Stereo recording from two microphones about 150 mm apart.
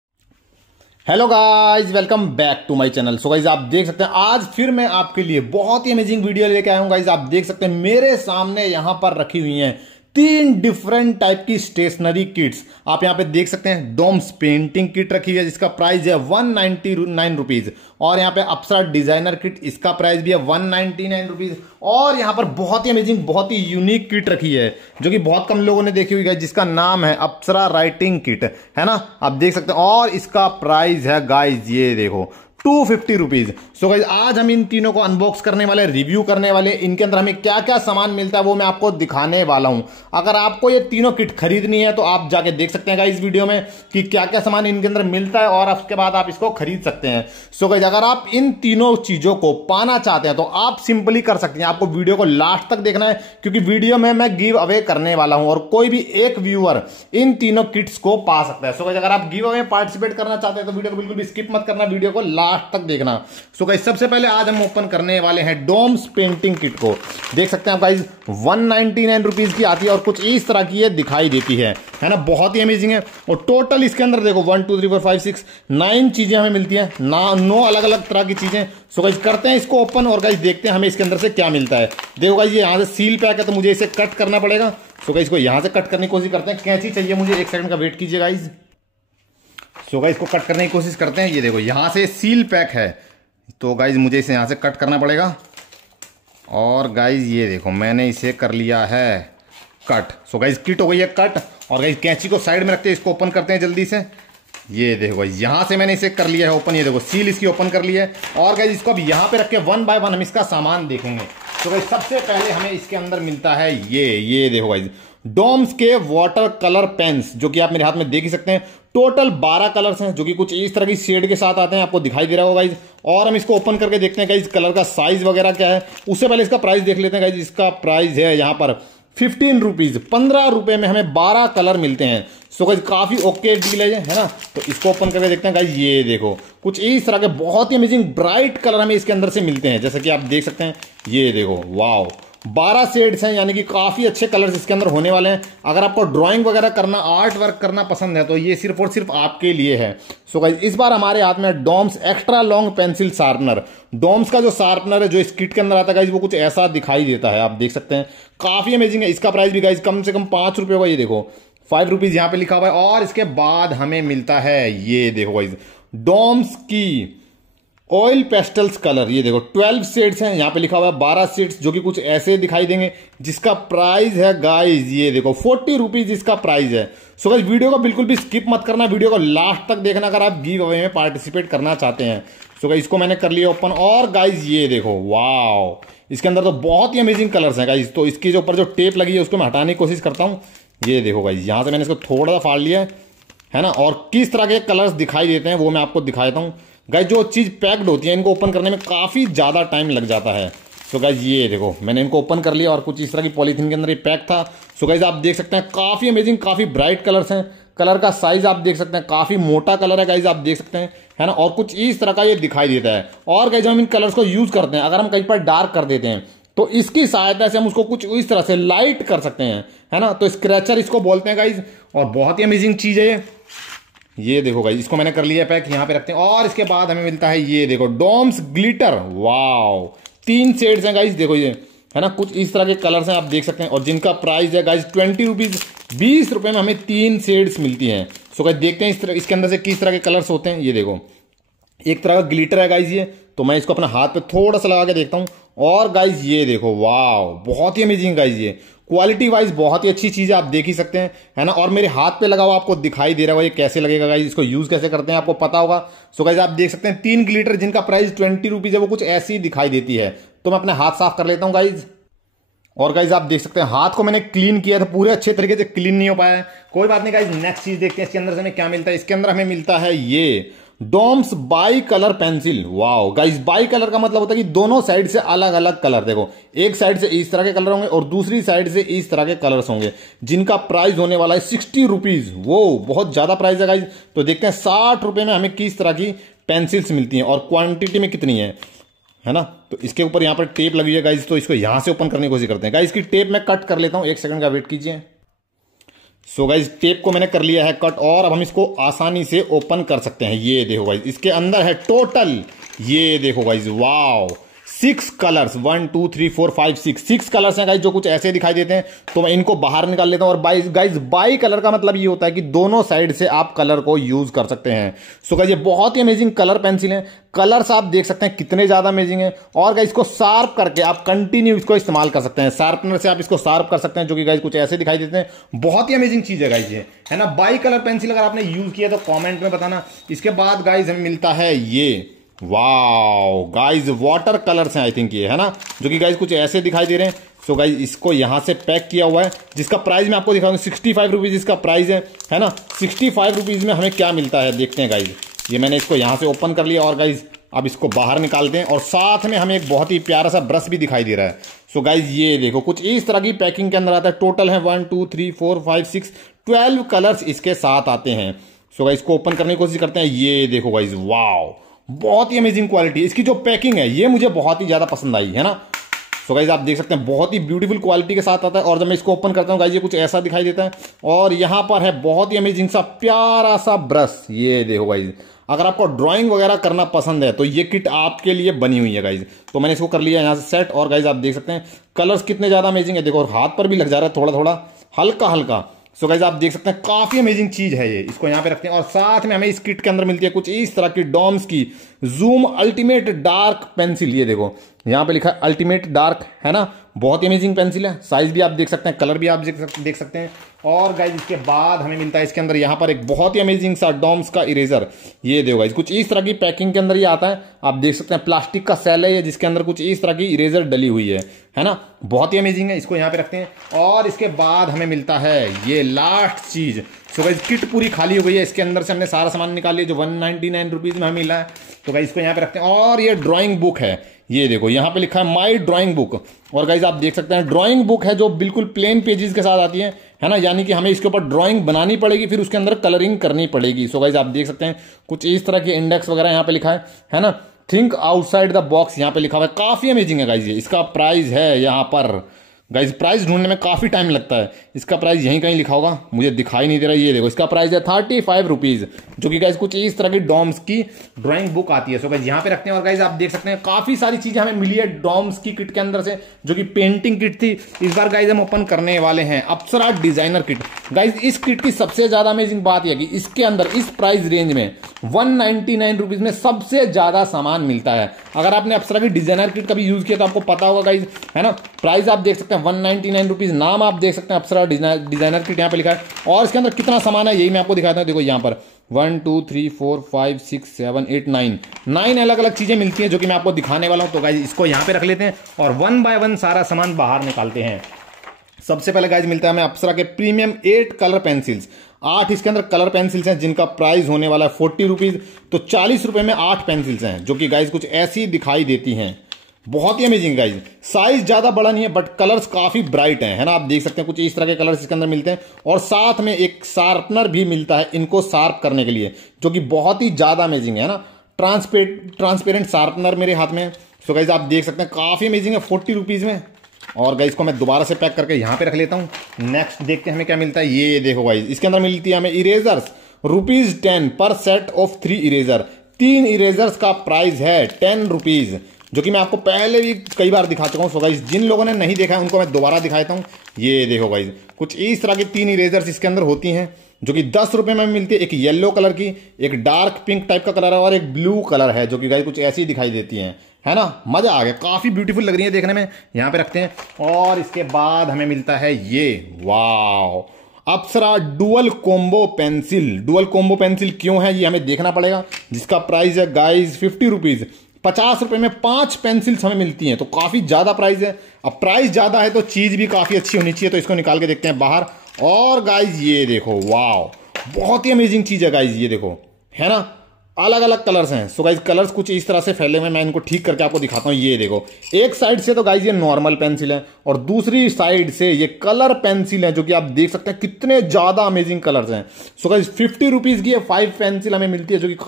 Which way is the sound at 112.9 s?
90° right.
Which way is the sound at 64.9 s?
90° right.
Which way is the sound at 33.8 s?
60° left (ahead or behind).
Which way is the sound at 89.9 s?
65° right (ahead or behind).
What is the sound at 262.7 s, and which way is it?
A man's voice, 35° right (ahead or behind).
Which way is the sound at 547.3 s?
50° right (ahead or behind).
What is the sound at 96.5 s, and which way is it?
Speech, 90° right.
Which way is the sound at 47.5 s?
35° left (ahead or behind).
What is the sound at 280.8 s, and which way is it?
Speech, 35° right (ahead or behind).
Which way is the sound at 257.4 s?
60° right (ahead or behind).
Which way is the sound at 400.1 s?
90° right.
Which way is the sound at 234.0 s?
50° right (ahead or behind).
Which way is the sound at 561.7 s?
50° right (ahead or behind).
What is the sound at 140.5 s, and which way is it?
Speech, 45° right (ahead or behind).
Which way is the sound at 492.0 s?
45° right (ahead or behind).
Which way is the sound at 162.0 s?
60° right (ahead or behind).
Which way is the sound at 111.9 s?
60° right (ahead or behind).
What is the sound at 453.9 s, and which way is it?
Speech, 40° right (ahead or behind).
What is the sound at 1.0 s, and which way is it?
Speech, 35° right (ahead or behind).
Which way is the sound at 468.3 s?
45° right (ahead or behind).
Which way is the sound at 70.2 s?
35° right (ahead or behind).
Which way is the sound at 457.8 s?
90° right.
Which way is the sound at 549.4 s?
50° right (ahead or behind).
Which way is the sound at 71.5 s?
60° right (ahead or behind).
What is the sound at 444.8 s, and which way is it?
Speech, 60° right (ahead or behind).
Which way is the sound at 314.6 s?
55° right (ahead or behind).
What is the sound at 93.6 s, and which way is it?
Speech, 90° right.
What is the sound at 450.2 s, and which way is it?
Speech, 60° right (ahead or behind).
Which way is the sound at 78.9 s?
40° right (ahead or behind).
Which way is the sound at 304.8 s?
55° right (ahead or behind).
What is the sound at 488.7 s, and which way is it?
Speech, 70° right (ahead or behind).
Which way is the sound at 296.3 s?
50° right (ahead or behind).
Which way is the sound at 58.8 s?
10° left (ahead or behind).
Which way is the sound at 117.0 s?
40° right (ahead or behind).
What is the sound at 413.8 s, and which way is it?
Speech, 90° right.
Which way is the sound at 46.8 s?
20° left (ahead or behind).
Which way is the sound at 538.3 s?
50° right (ahead or behind).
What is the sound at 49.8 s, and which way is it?
Speech, 30° left (ahead or behind).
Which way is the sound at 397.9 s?
30° right (ahead or behind).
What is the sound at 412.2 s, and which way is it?
Speech, 55° right (ahead or behind).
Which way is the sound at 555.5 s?
50° right (ahead or behind).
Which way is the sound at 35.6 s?
75° left (ahead or behind).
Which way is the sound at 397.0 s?
45° right (ahead or behind).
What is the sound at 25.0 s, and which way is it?
Speech, 90° left.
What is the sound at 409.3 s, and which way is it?
Speech, 45° right (ahead or behind).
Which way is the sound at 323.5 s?
30° right (ahead or behind).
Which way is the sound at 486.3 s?
90° right.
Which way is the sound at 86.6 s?
15° right (ahead or behind).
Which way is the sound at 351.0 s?
65° right (ahead or behind).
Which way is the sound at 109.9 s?
50° right (ahead or behind).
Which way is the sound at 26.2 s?
25° left (ahead or behind).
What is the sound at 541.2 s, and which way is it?
A man's voice, 30° right (ahead or behind).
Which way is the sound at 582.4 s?
45° right (ahead or behind).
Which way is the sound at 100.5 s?
90° right.